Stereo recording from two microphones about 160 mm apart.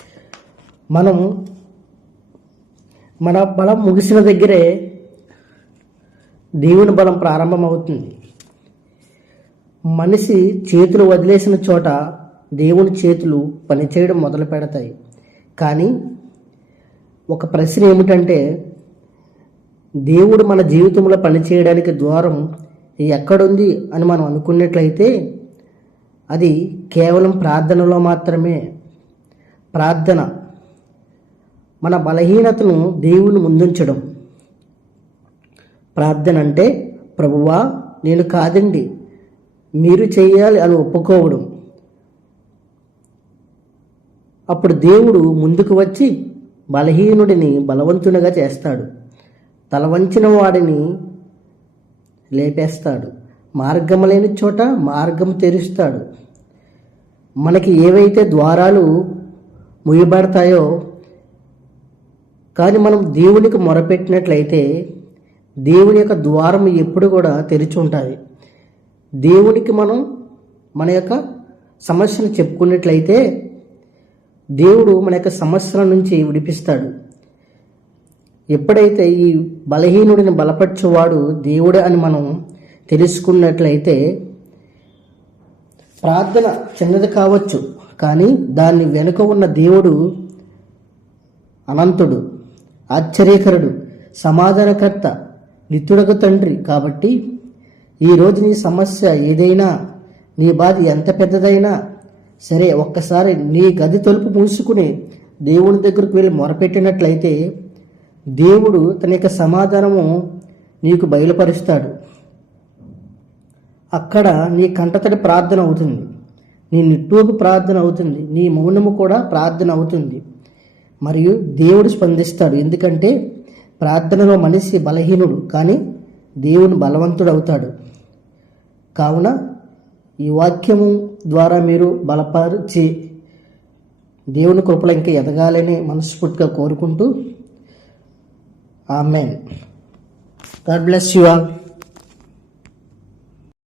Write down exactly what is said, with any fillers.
మనము మన బలం ముగిసిన దగ్గరే దేవుని బలం ప్రారంభమవుతుంది. మనిషి చేతులు వదిలేసిన చోట దేవుని చేతులు పనిచేయడం మొదలు పెడతాయి. కానీ ఒక ప్రశ్న ఏమిటంటే, దేవుడు మన జీవితంలో పనిచేయడానికి ద్వారం ఎక్కడుంది అని మనం అనుకున్నట్లయితే అది కేవలం ప్రార్థనలో మాత్రమే. ప్రార్థన మన బలహీనతను దేవుని ముందుంచడం. ప్రార్థన అంటే, ప్రభువా నేను కాదండి మీరు చేయాలి అని ఒప్పుకోవడం. అప్పుడు దేవుడు ముందుకు వచ్చి బలహీనుడిని బలవంతునిగా చేస్తాడు, తల వంచిన వాడిని లేపేస్తాడు, మార్గం లేని చోట మార్గం తెరుస్తాడు. మనకి ఏవైతే ద్వారాలు మూయబడతాయో కానీ మనం దేవునికి మొరపెట్టినట్లయితే దేవుని యొక్క ద్వారం ఎప్పుడు కూడా తెరిచి ఉంటుంది. దేవునికి మనం మన యొక్క సమస్యను చెప్పుకున్నట్లయితే దేవుడు మన యొక్క సమస్యల నుంచి విడిపిస్తాడు. ఎప్పుడైతే ఈ బలహీనుడిని బలపరచువాడు దేవుడే అని మనం తెలుసుకున్నట్లయితే ప్రార్థన చిన్నది కావచ్చు కానీ దాన్ని వెనుక ఉన్న దేవుడు అనంతుడు, ఆశ్చర్యకరుడు, సమాధానకర్త, నిత్యుడకు తండ్రి. కాబట్టి ఈరోజు నీ సమస్య ఏదైనా, నీ బాధ ఎంత పెద్దదైనా సరే, ఒక్కసారి నీ గది తలుపు మూసుకుని దేవుని దగ్గరకు వెళ్ళి మొరపెట్టినట్లయితే దేవుడు తన యొక్క సమాధానము నీకు బయలుపరుస్తాడు. అక్కడ నీ కంటతడి ప్రార్థన అవుతుంది, నీ నిట్టూర్పు ప్రార్థన అవుతుంది, నీ మౌనము కూడా ప్రార్థన అవుతుంది. మరియు దేవుడు స్పందిస్తాడు. ఎందుకంటే ప్రార్థనలో మనిషి బలహీనుడు కానీ దేవుని బలవంతుడు అవుతాడు. కావున ఈ వాక్యము ద్వారా మీరు బలపరిచి దేవుని కృపలో ఇంకా ఎదగాలని మనస్ఫూర్తిగా కోరుకుంటూ ఆమేన్. God bless you all.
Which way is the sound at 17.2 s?
15° right (ahead or behind).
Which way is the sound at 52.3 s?
15° right (ahead or behind).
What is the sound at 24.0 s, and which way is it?
A man's voice, 10° right (ahead or behind).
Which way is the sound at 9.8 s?
10° right (ahead or behind).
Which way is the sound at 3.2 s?
10° right (ahead or behind).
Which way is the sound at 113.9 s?
20° right (ahead or behind).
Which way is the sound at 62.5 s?
15° right (ahead or behind).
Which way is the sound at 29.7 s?
15° right (ahead or behind).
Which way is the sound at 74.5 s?
15° right (ahead or behind).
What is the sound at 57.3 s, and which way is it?
A man's voice, 15° right (ahead or behind).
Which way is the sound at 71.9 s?
15° right (ahead or behind).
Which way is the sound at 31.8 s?
15° right (ahead or behind).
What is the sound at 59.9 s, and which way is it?
A man's voice, 15° right (ahead or behind).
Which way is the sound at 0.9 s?
15° right (ahead or behind).